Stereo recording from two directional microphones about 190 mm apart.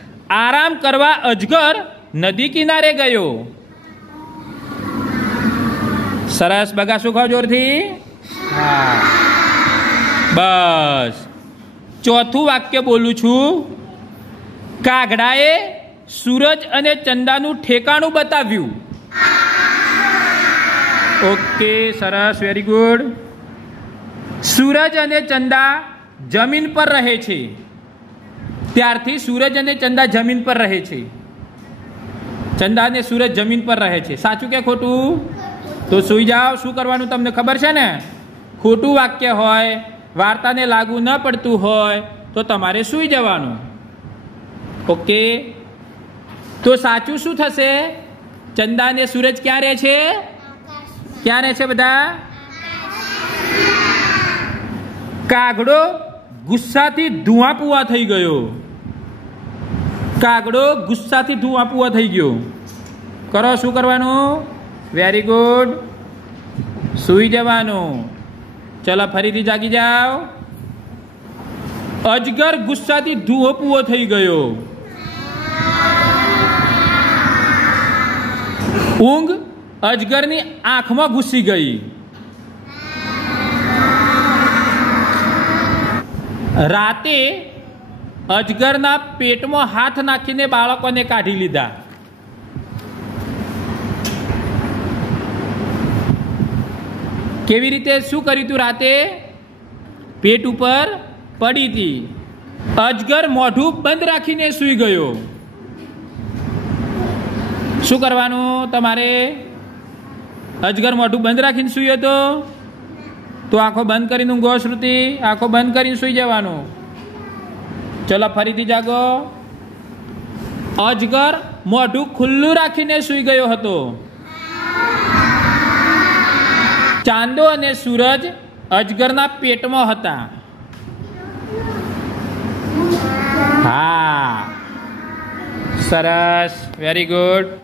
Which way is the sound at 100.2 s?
30° right (ahead or behind).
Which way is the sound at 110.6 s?
30° right (ahead or behind).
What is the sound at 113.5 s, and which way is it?
Speech, 25° right (ahead or behind).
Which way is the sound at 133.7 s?
25° right (ahead or behind).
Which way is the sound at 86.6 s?
30° right (ahead or behind).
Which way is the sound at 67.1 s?
25° right (ahead or behind).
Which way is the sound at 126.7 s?
20° right (ahead or behind).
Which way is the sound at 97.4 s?
25° right (ahead or behind).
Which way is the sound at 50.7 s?
25° right (ahead or behind).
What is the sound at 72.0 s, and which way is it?
A man's voice, 25° right (ahead or behind).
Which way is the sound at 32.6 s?
20° right (ahead or behind).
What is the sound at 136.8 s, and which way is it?
Music, centre (ahead or behind).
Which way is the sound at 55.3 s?
15° right (ahead or behind).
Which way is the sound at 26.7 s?
20° right (ahead or behind).